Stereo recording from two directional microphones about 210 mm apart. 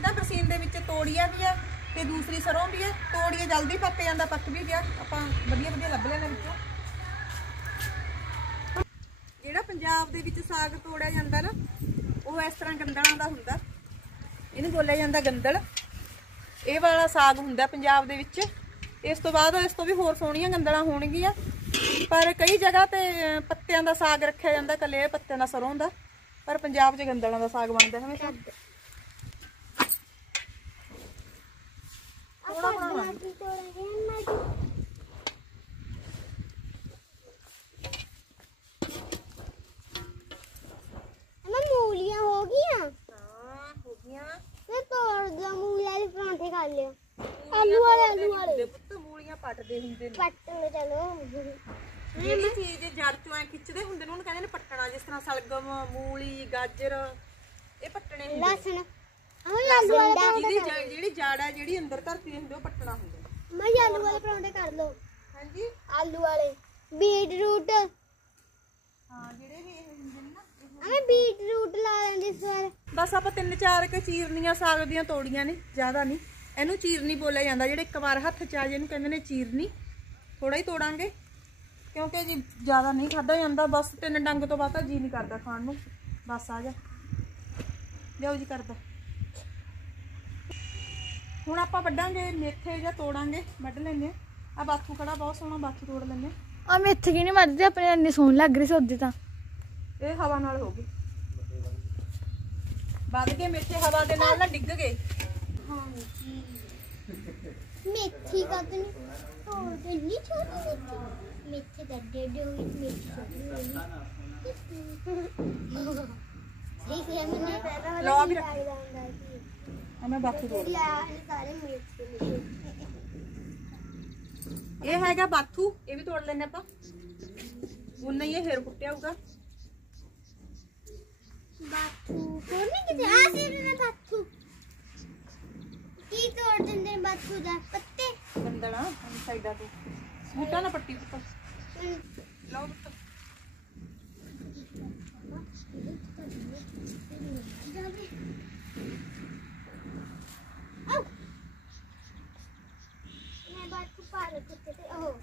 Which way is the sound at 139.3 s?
10° right (ahead or behind).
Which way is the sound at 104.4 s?
Centre (ahead or behind).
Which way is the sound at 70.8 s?
40° left (ahead or behind).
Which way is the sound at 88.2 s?
5° right (ahead or behind).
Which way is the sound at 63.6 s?
25° right (ahead or behind).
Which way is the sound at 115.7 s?
25° right (ahead or behind).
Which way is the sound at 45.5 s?
20° left (ahead or behind).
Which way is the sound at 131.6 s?
Centre (ahead or behind).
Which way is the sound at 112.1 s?
25° right (ahead or behind).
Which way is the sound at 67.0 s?
30° left (ahead or behind).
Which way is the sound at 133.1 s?
45° right (ahead or behind).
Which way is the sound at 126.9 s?
15° left (ahead or behind).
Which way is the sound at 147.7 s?
45° right (ahead or behind).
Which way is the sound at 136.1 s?
50° right (ahead or behind).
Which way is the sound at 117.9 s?
5° right (ahead or behind).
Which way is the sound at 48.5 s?
Centre (ahead or behind).